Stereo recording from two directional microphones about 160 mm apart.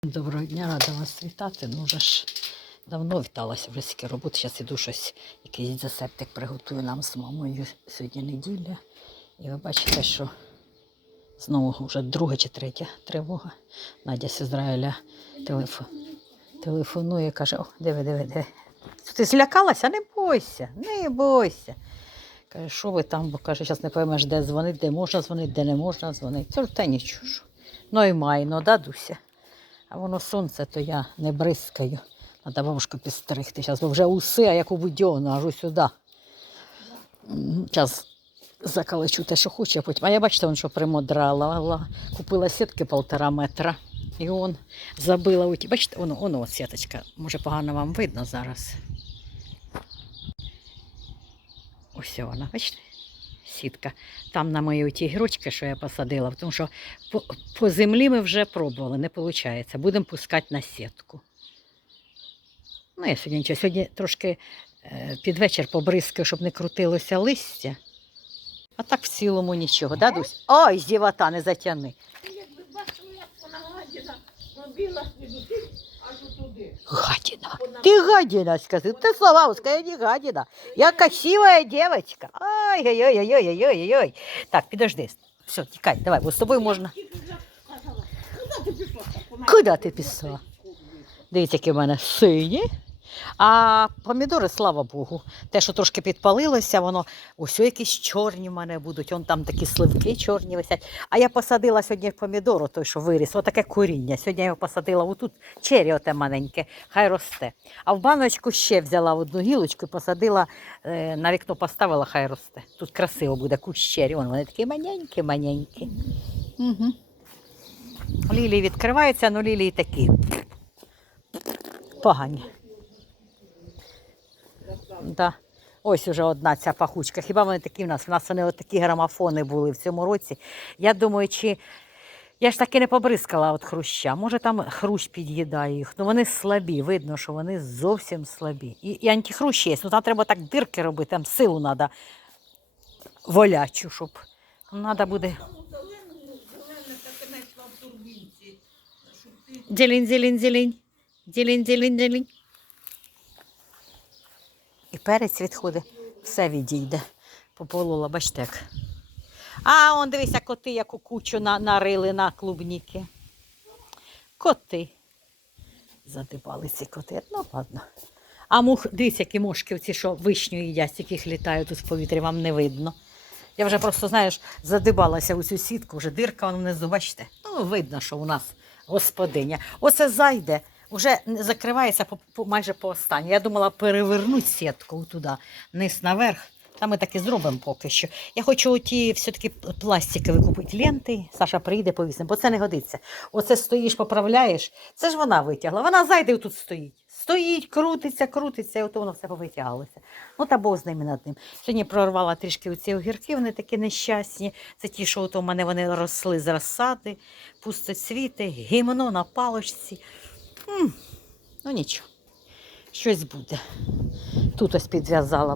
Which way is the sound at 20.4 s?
20° right (ahead or behind).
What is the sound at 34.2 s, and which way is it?
Speech, 30° right (ahead or behind).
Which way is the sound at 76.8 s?
20° right (ahead or behind).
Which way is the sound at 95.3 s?
10° right (ahead or behind).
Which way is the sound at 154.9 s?
10° right (ahead or behind).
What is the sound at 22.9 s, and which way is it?
Speech, 30° right (ahead or behind).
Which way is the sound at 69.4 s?
5° right (ahead or behind).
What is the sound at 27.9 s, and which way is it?
Speech, 35° right (ahead or behind).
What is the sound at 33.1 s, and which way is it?
Speech, 30° right (ahead or behind).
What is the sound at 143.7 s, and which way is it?
Speech, 10° right (ahead or behind).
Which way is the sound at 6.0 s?
25° right (ahead or behind).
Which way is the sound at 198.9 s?
15° left (ahead or behind).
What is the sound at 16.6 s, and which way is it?
Speech, 25° right (ahead or behind).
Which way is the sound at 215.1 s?
5° right (ahead or behind).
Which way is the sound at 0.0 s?
5° left (ahead or behind).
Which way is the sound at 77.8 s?
10° right (ahead or behind).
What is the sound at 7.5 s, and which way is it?
Speech, 40° right (ahead or behind).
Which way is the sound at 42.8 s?
10° right (ahead or behind).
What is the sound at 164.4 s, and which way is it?
Speech, 5° right (ahead or behind).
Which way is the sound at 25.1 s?
5° right (ahead or behind).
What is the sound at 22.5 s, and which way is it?
Speech, 40° right (ahead or behind).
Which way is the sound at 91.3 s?
15° right (ahead or behind).